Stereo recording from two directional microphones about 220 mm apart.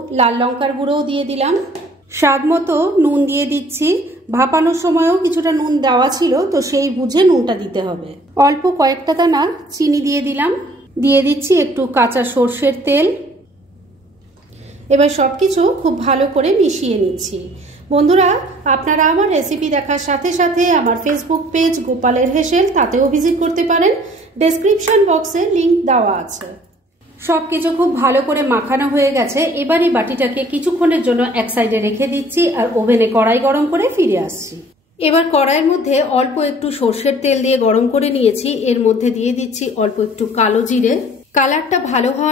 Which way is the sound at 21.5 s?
35° right (ahead or behind).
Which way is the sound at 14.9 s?
30° right (ahead or behind).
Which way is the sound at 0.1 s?
25° right (ahead or behind).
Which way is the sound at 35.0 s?
30° left (ahead or behind).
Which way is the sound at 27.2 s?
10° right (ahead or behind).